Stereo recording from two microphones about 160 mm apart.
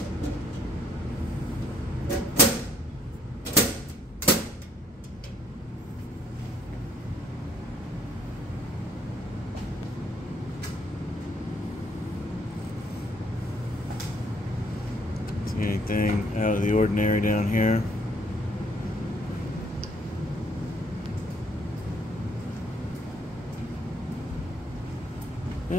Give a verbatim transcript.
Anything out of the ordinary down here? Yeah,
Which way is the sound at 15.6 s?
65° left (ahead or behind).